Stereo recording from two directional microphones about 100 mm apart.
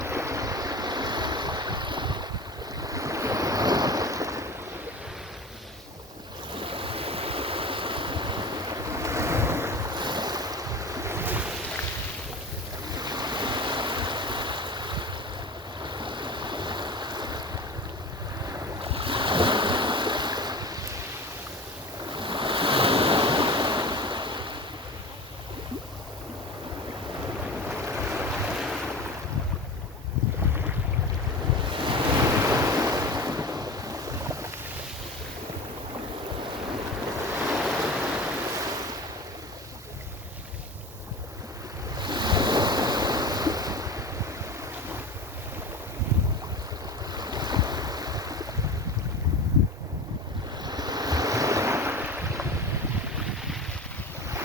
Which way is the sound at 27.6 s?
20° right (ahead or behind).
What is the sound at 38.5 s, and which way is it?
Waves, 40° right (ahead or behind).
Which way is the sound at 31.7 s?
55° right (ahead or behind).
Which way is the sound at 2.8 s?
35° right (ahead or behind).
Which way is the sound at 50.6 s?
45° right (ahead or behind).